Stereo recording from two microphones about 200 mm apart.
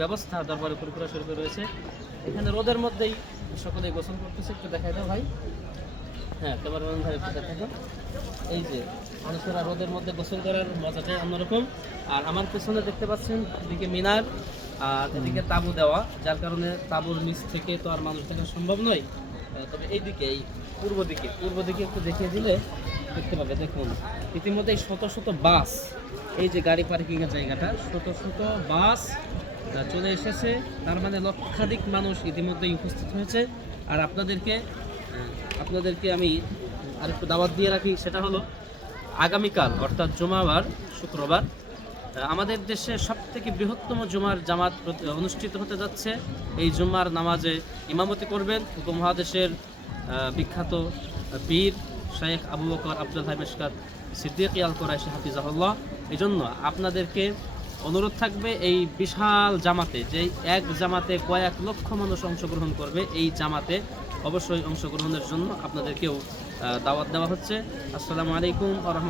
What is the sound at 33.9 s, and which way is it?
Speech, 55° right (ahead or behind).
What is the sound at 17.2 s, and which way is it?
Speech, 30° left (ahead or behind).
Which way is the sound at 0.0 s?
Centre (ahead or behind).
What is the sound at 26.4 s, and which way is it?
Speech, 50° right (ahead or behind).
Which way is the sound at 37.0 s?
20° right (ahead or behind).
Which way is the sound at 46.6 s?
Centre (ahead or behind).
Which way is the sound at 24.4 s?
45° right (ahead or behind).